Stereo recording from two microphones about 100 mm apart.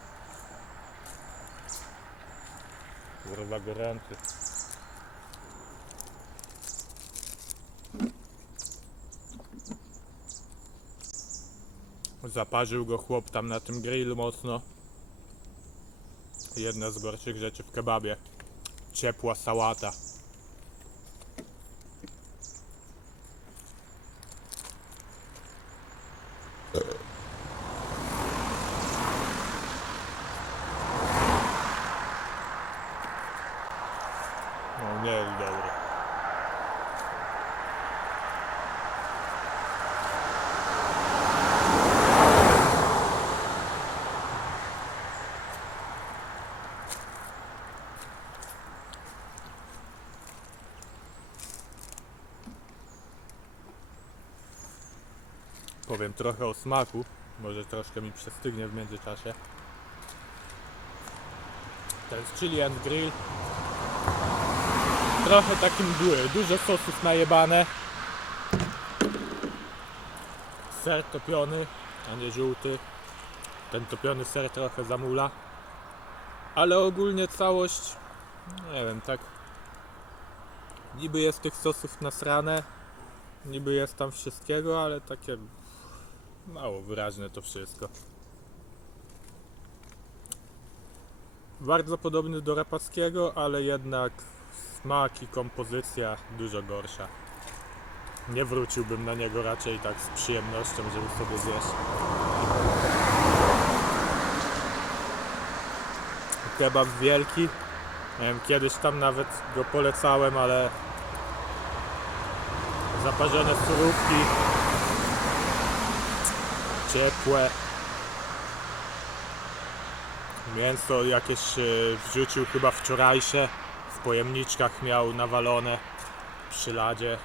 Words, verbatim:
Zrywa gorący. Zaparzył go chłop tam na tym grillu mocno. Jedna z gorszych rzeczy w kebabie. Ciepła sałata. No nie jest dobry. Powiem trochę o smaku, może troszkę mi przestygnie w międzyczasie. To jest chili and grill. Trochę takim mgły, dużo sosów najebane. Ser topiony, a nie żółty. Ten topiony ser trochę zamula. Ale ogólnie całość, nie wiem, tak niby jest tych sosów nasrane, niby jest tam wszystkiego, ale takie mało wyraźne to wszystko. Bardzo podobny do rapackiego, ale jednak smak i kompozycja dużo gorsza. Nie wróciłbym na niego raczej tak z przyjemnością, żeby sobie zjeść. Kebab wielki. Nie wiem, kiedyś tam nawet go polecałem, ale zaparzone surówki, ciepłe, mięso jakieś wrzucił chyba wczorajsze, w pojemniczkach miał nawalone przy ladzie,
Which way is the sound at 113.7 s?
25° left (ahead or behind).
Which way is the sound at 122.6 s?
60° left (ahead or behind).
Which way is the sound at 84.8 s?
65° left (ahead or behind).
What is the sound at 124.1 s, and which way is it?
Speech, 90° left.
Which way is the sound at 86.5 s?
70° left (ahead or behind).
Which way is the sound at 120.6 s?
60° left (ahead or behind).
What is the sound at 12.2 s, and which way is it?
Speech, 80° left.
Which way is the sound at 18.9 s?
65° left (ahead or behind).